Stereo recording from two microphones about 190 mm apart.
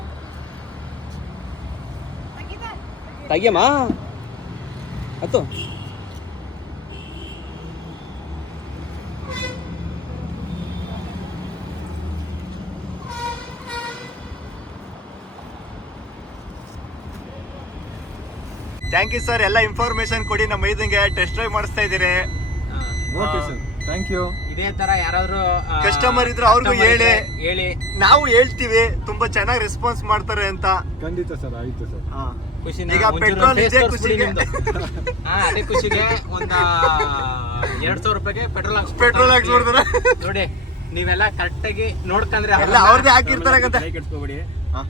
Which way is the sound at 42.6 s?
25° right (ahead or behind).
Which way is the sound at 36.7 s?
25° left (ahead or behind).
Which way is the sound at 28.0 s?
30° right (ahead or behind).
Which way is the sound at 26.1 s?
15° right (ahead or behind).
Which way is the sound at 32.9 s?
20° right (ahead or behind).